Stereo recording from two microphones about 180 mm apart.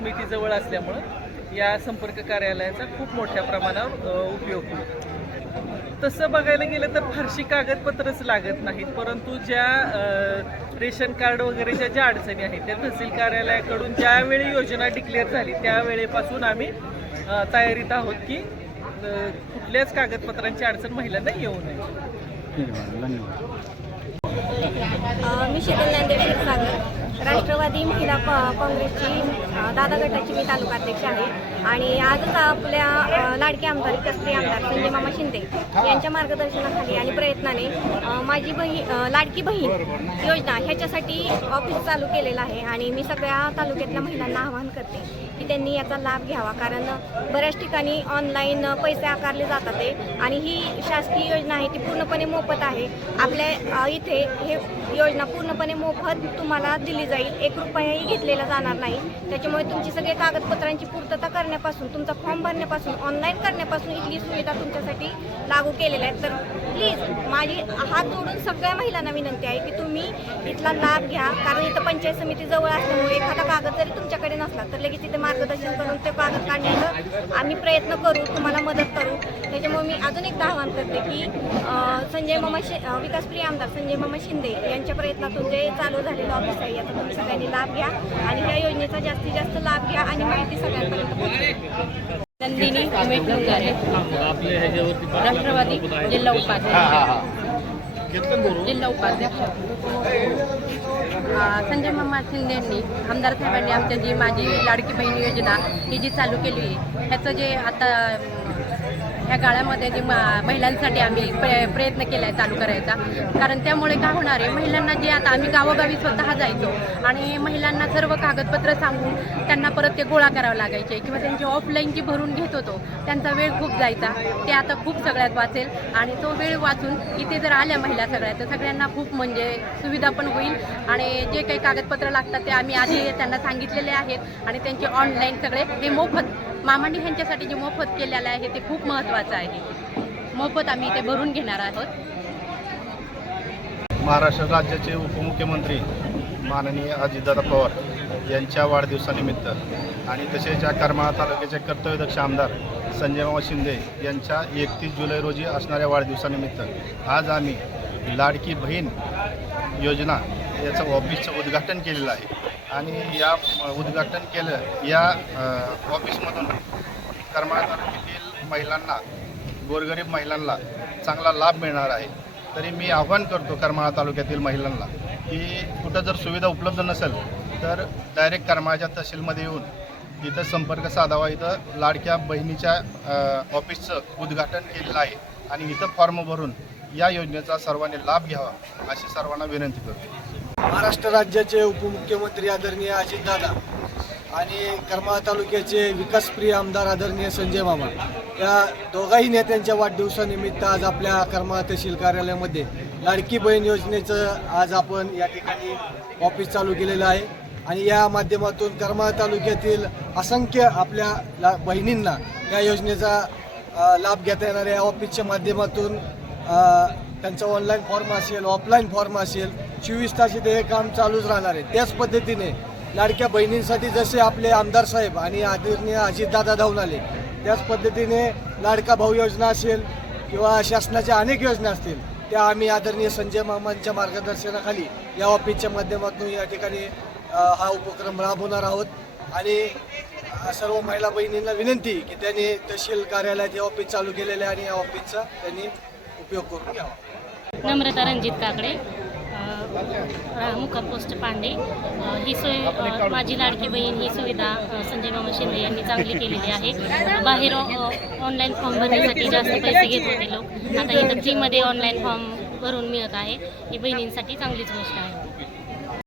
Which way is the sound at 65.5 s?
Centre (ahead or behind).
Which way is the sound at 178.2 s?
5° left (ahead or behind).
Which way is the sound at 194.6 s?
Centre (ahead or behind).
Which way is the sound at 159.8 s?
Centre (ahead or behind).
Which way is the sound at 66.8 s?
5° left (ahead or behind).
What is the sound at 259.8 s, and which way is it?
Speech, centre (ahead or behind).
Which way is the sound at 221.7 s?
5° left (ahead or behind).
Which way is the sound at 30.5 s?
10° right (ahead or behind).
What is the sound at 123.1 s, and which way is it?
Speech, centre (ahead or behind).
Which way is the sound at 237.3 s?
5° left (ahead or behind).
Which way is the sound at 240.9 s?
Centre (ahead or behind).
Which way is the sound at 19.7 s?
Centre (ahead or behind).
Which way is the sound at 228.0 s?
5° left (ahead or behind).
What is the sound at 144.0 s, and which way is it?
A woman's voice, 5° left (ahead or behind).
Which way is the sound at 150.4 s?
Centre (ahead or behind).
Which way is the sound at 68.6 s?
Centre (ahead or behind).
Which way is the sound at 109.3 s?
5° left (ahead or behind).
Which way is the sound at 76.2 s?
Centre (ahead or behind).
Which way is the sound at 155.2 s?
5° left (ahead or behind).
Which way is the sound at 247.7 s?
5° left (ahead or behind).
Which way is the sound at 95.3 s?
10° left (ahead or behind).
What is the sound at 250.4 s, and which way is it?
Speech, centre (ahead or behind).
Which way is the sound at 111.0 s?
5° left (ahead or behind).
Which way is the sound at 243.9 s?
5° left (ahead or behind).